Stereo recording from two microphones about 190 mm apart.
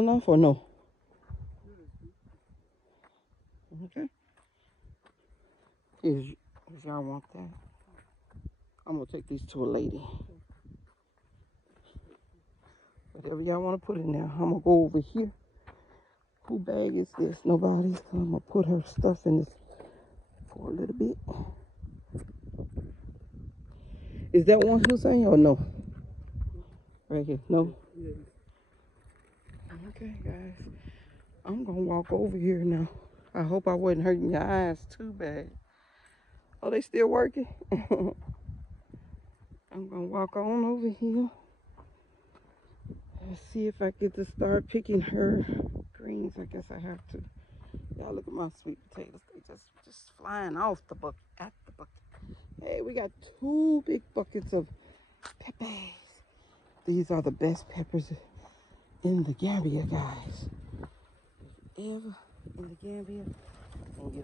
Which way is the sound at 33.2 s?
Centre (ahead or behind).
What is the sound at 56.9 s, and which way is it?
Speech, 15° left (ahead or behind).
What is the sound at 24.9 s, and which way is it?
Speech, 20° left (ahead or behind).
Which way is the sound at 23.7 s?
35° left (ahead or behind).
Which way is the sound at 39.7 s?
5° left (ahead or behind).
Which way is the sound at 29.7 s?
Centre (ahead or behind).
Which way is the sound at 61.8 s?
20° left (ahead or behind).